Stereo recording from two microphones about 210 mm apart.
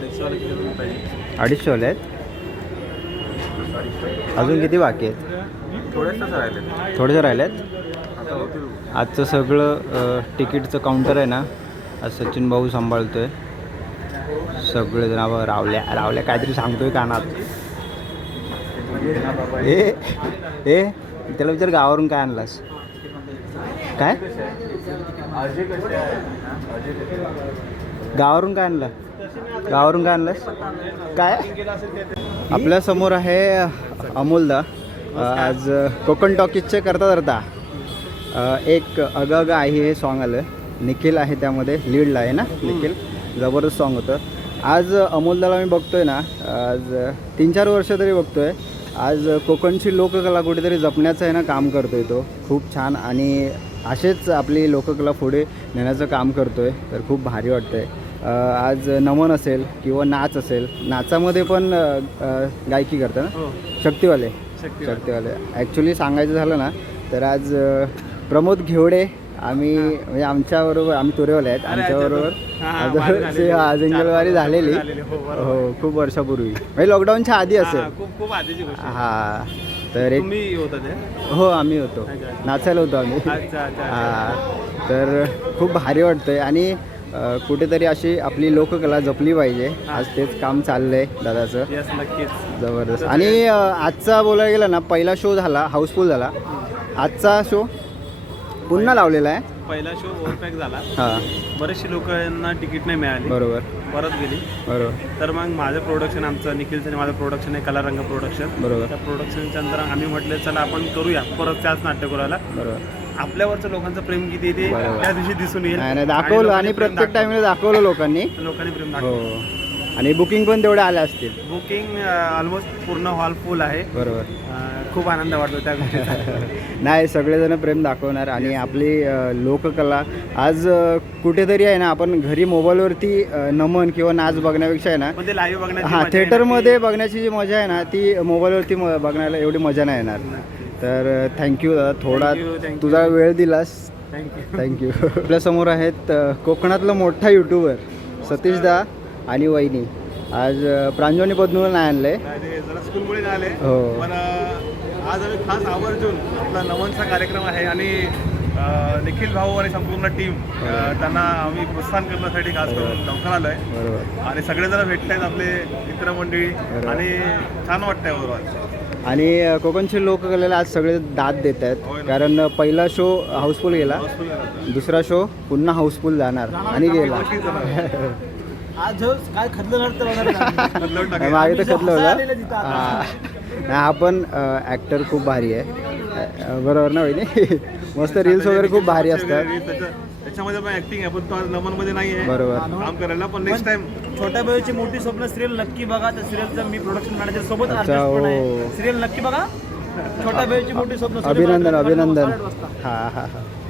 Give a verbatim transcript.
अडीचशे वाले आहेत. अजून किती बाकी आहेत? थोडेसे राहिले आहेत. आजचं सगळं तिकीटचं काउंटर आहे ना, आज सचिन भाऊ सांभाळतो आहे. सगळेजण रावल्या रावल्या काहीतरी सांगतोय कानात. ए ए त्याला विचार गावावरून काय आणलास? काय गावावरून काय आणलं? गावावरून काय आणलंस? काय? आपल्या समोर आहे अमोलदा. आज कोकण टॉकीजचे करता करता एक अग अग आहे हे सॉन्ग आलं. निखिल आहे त्यामध्ये, लीडला आहे ना निखिल. जबरदस्त सॉन्ग होतं. आज अमोलदाला मी बघतोय ना, आज तीन चार वर्ष तरी बघतोय. आज कोकणची लोककला कुठेतरी जपण्याचं आहे ना काम करतोय तो. खूप छान, आणि असेच आपली लोककला पुढे नेण्याचं काम करतोय, तर खूप भारी वाटतं आहे. आज नमन असेल किंवा नाच असेल, नाचामध्ये पण गायकी करतं ना शक्तिवाले शक्तिवाले ॲक्च्युली सांगायचं झालं ना तर आज प्रमोद घेवडे आम्ही म्हणजे आमच्याबरोबर, आम्ही तुरेवाले आहेत, आमच्याबरोबर जंगलवारी झालेली हो खूप वर्षापूर्वी, म्हणजे लॉकडाऊनच्या आधी असेल. खूप आधीची गोष्ट. हां, तर एक हो आम्ही होतो, नाचायला होतो आम्ही. हां, तर खूप भारी वाटतं आहे. आणि कुठेतरी अशी आपली लोककला जपली पाहिजे. आज तेच काम चाललं आहे दादाचं. जबरदस्त. आणि आजचा बोलायला गेला ना, पहिला शो झाला, हाऊसफुल झाला. आजचा शो पुन्हा लावलेला आहे. पहिला शो ओव्हरपॅक झाला. हां, बरेचसे लोकांना तिकीट नाही मिळाली. बरोबर, परत गेली. बरोबर. तर मग माझं प्रोडक्शन, आमचं निखिलचं आणि माझं प्रोडक्शन आहे कला रंग प्रोडक्शन. बरोबर. त्या प्रोडक्शनच्या नंतर आम्ही म्हटलं चला आपण करूया परत त्याच नाट्यगृहाला. बरोबर. आपल्यावरचं लोकांचं प्रेम किती येते त्या दिवशी दिसून येईल. दाखवलं, आणि प्रत्येक टाइमला दाखवलं लोकांनी लोकांनी प्रेम दाखवलं. आणि बुकिंग पण तेवढे आले असतील. बुकिंग ऑलमोस्ट पूर्ण हॉल फुल आहे. बरोबर. खूप आनंद वाटतो त्या गोष्टीचा. नाही, सगळेजण प्रेम दाखवणार. आणि आपली लोककला आज कुठेतरी आहे ना, आपण घरी मोबाईलवरती नमन किंवा नाच बघण्यापेक्षा आहे ना, लाईव्ह बघण्याची, हां थिएटरमध्ये बघण्याची जी मजा आहे ना, ती मोबाईलवरती बघण्याला एवढी मजा नाही येणार. तर थँक्यू दादा, थोडा तुझा वेळ दिलास. Thank you thank you. आपल्यासमोर आहेत कोकणातला मोठा यूट्यूबर सतीशदा आणि वहिनी. आज प्रांजोनी पद्मूला नाही आणले, स्कूलमुळे नाही आले. हो, पण आज आम्ही खास आवर्जून आपला नमनचा कार्यक्रम आहे आणि निखिल भाऊ आणि संपूर्ण टीम त्यांना आम्ही प्रोत्साहन करण्यासाठी खास करून लवकर आलो आहे. बरोबर. आणि सगळेजण भेटत आहेत आपले मित्रमंडळी, आणि छान वाटतंय बरोबर. आणि कोकणची लोककलेला आज सगळे दाद देत आहेत, कारण पहिला शो हाऊसफुल गेला, दुसरा शो पुन्हा हाऊसफुल जाणार आणि गेला. आज काय खदलं मागे तर खदलं होतं. आपण ॲक्टर खूप भारी आहे. बरोबर ना वहिनी? मस्त रील्स वगैरे खूप भारी असतात. त्याच्यामध्ये पण ऍक्टिंग आहे, पण तो आज नमनमध्ये नाही आहे. बरोबर. काम करायला पण नेक्स्ट टाइम छोट्या भाऊची मोठी स्वप्न सिरियल नक्की बघा. त्या सिरियलचं मी प्रोडक्शन मॅनेजर सोबत आहे. सिरियल नक्की बघा, छोट्या भाऊची मोठी स्वप्न. अभिनंदन अभिनंदन. हां हां हां.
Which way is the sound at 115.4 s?
5° left (ahead or behind).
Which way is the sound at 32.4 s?
10° right (ahead or behind).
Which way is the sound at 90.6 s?
5° right (ahead or behind).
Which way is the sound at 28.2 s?
20° left (ahead or behind).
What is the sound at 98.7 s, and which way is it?
Speech, 5° right (ahead or behind).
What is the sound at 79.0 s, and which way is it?
Speech, centre (ahead or behind).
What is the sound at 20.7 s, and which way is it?
Speech, 25° left (ahead or behind).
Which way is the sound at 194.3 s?
15° right (ahead or behind).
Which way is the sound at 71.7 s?
5° left (ahead or behind).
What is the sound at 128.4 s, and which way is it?
Speech, 5° left (ahead or behind).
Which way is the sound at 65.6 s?
5° right (ahead or behind).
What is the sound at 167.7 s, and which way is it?
Speech, centre (ahead or behind).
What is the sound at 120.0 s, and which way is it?
Speech, centre (ahead or behind).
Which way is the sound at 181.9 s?
15° right (ahead or behind).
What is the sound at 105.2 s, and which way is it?
Speech, centre (ahead or behind).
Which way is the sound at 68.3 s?
5° right (ahead or behind).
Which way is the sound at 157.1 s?
Centre (ahead or behind).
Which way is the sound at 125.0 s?
10° left (ahead or behind).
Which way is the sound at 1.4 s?
Centre (ahead or behind).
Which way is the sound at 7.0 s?
10° left (ahead or behind).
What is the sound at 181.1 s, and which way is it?
Speech, centre (ahead or behind).